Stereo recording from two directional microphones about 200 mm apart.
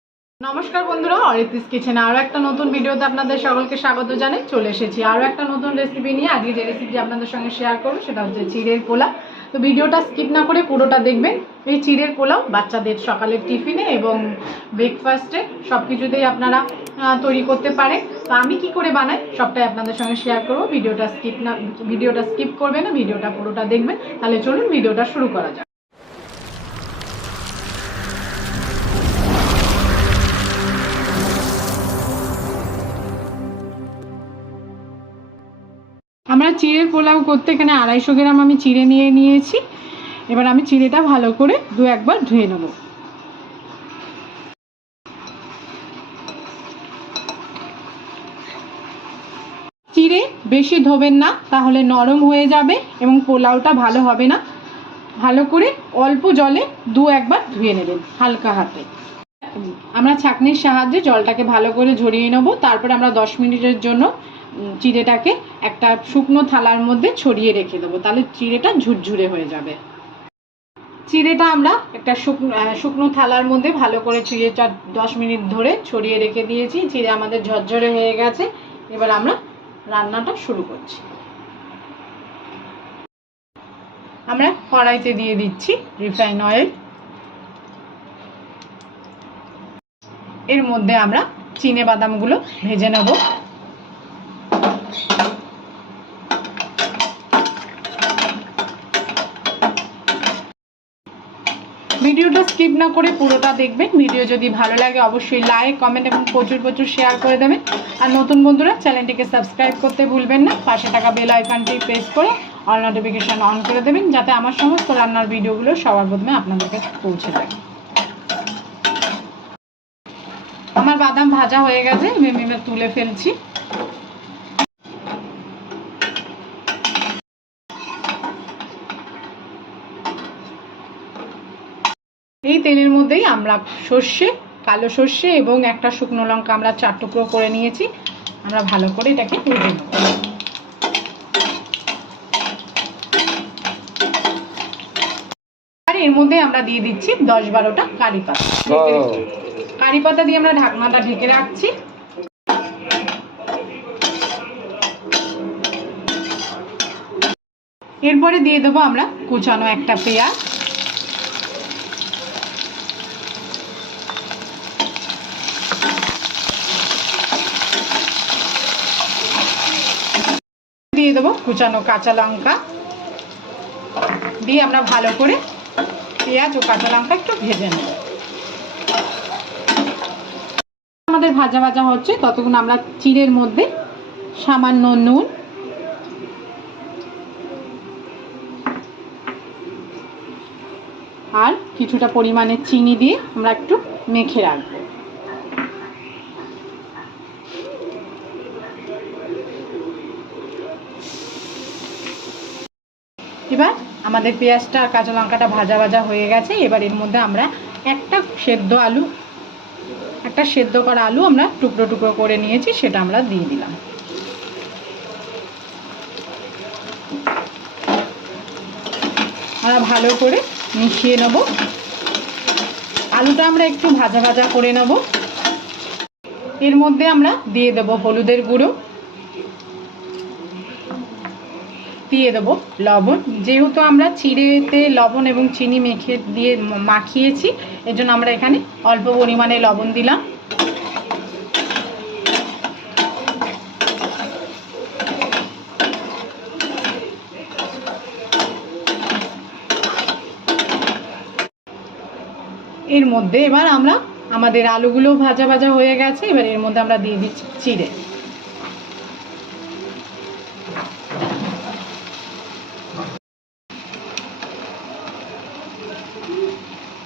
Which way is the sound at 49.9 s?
30° right (ahead or behind).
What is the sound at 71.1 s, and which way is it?
A woman's voice, 35° right (ahead or behind).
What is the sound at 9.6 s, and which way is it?
A woman's voice, 20° left (ahead or behind).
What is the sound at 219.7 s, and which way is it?
Stir, 45° right (ahead or behind).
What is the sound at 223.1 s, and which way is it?
A woman's voice, 45° right (ahead or behind).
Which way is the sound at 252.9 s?
45° right (ahead or behind).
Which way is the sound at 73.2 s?
35° right (ahead or behind).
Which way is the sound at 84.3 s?
45° right (ahead or behind).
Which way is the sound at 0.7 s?
Centre (ahead or behind).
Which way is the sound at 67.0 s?
35° right (ahead or behind).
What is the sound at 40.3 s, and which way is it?
Speech, 30° right (ahead or behind).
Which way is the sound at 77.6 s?
30° right (ahead or behind).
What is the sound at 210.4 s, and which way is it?
A woman's voice, 45° right (ahead or behind).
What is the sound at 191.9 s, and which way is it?
A woman's voice, 25° right (ahead or behind).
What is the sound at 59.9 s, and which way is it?
A woman's voice, 35° right (ahead or behind).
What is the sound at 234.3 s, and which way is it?
A woman's voice, 45° right (ahead or behind).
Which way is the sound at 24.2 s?
10° left (ahead or behind).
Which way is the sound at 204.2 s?
45° right (ahead or behind).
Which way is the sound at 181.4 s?
25° right (ahead or behind).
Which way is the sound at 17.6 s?
5° left (ahead or behind).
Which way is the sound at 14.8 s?
5° left (ahead or behind).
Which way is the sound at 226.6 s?
40° right (ahead or behind).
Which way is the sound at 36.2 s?
30° right (ahead or behind).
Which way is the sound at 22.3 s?
5° left (ahead or behind).